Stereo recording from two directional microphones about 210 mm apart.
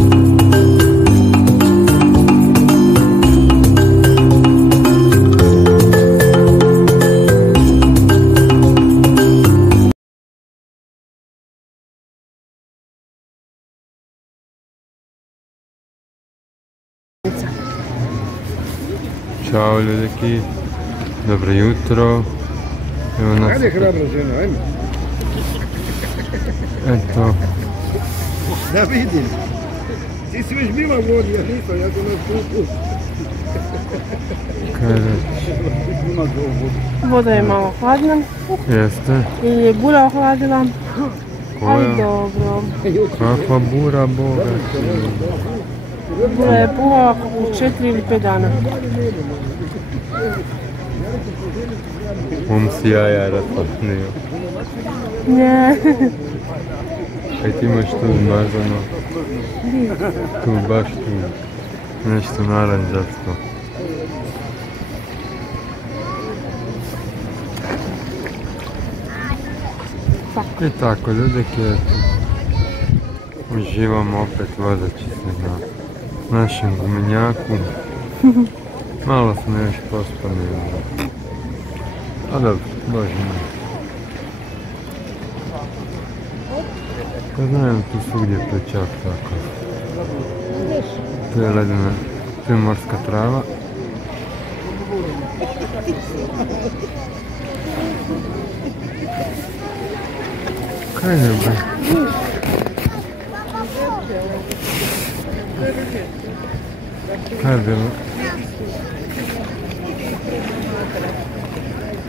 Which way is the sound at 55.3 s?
15° right (ahead or behind).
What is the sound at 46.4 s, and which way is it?
Speech, 20° right (ahead or behind).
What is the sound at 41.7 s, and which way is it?
Speech, centre (ahead or behind).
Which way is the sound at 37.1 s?
20° right (ahead or behind).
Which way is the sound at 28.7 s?
40° right (ahead or behind).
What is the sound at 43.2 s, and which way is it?
Speech, centre (ahead or behind).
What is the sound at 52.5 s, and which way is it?
A man's voice, centre (ahead or behind).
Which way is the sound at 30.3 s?
40° right (ahead or behind).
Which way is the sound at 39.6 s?
20° right (ahead or behind).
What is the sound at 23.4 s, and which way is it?
Speech, 55° right (ahead or behind).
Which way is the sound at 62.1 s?
5° left (ahead or behind).